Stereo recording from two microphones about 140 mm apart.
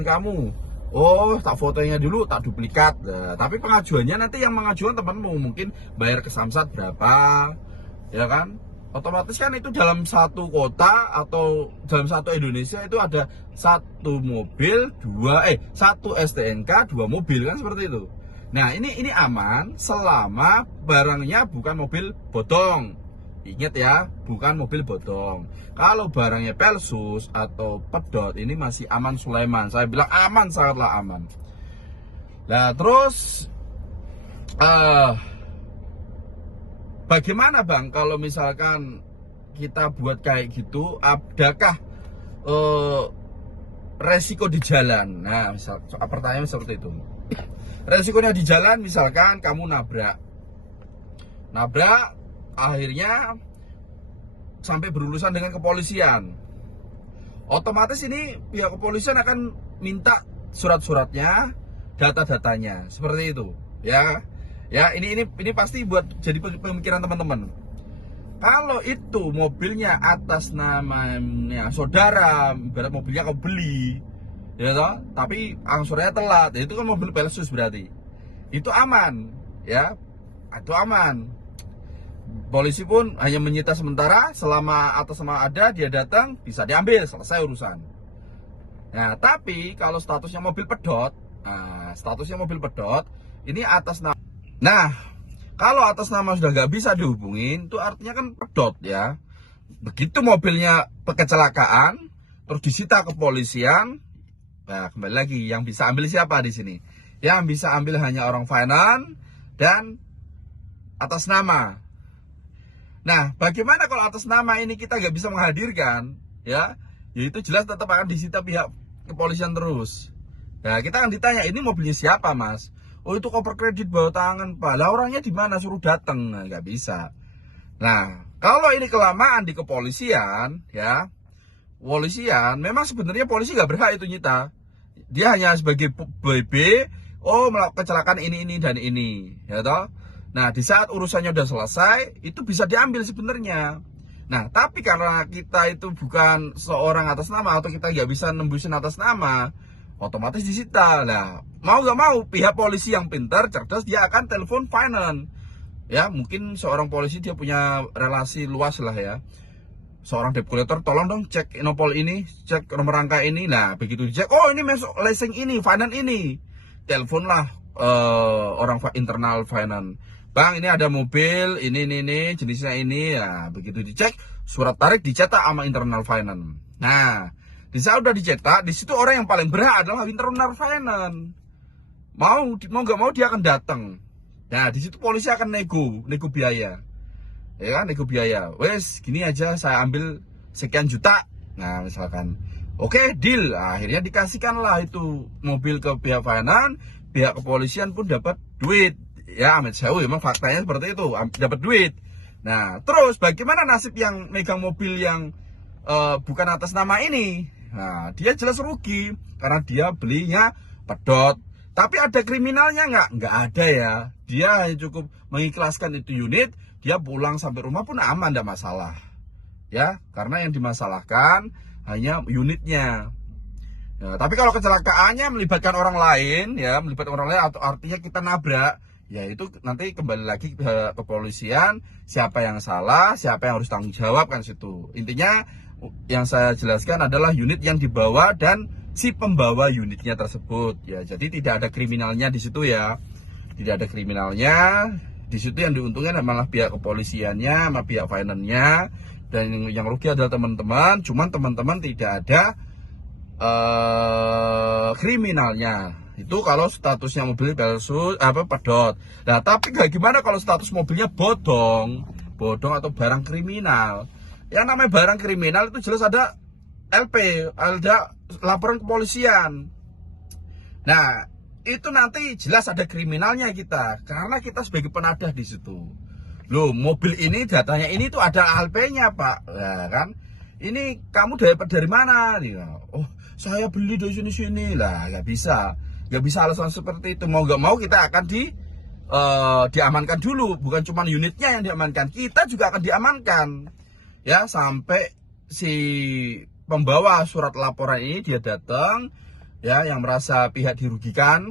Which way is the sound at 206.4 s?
15° left (ahead or behind).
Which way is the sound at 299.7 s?
25° left (ahead or behind).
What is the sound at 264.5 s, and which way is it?
Speech, 20° left (ahead or behind).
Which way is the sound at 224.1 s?
20° left (ahead or behind).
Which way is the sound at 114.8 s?
15° left (ahead or behind).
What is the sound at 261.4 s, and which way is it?
Speech, 15° left (ahead or behind).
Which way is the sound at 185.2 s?
20° left (ahead or behind).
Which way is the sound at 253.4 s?
20° left (ahead or behind).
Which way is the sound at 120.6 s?
20° left (ahead or behind).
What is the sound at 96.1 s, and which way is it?
Speech, 15° left (ahead or behind).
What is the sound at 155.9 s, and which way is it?
A man's voice, 15° left (ahead or behind).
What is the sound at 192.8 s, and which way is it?
Speech, 20° left (ahead or behind).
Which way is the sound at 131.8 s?
15° left (ahead or behind).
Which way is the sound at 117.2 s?
15° left (ahead or behind).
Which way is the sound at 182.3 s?
15° left (ahead or behind).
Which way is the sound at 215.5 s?
15° left (ahead or behind).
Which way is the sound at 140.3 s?
15° left (ahead or behind).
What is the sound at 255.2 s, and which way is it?
Speech, 20° left (ahead or behind).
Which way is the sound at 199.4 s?
15° left (ahead or behind).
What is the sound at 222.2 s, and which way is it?
Speech, 15° left (ahead or behind).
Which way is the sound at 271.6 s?
15° left (ahead or behind).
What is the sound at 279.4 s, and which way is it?
Speech, 15° left (ahead or behind).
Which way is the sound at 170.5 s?
15° left (ahead or behind).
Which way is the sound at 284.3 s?
20° left (ahead or behind).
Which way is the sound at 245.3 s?
20° left (ahead or behind).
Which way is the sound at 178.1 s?
15° left (ahead or behind).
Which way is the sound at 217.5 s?
15° left (ahead or behind).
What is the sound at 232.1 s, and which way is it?
A man's voice, 20° left (ahead or behind).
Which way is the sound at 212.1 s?
15° left (ahead or behind).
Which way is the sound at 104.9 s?
15° left (ahead or behind).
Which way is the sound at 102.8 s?
15° left (ahead or behind).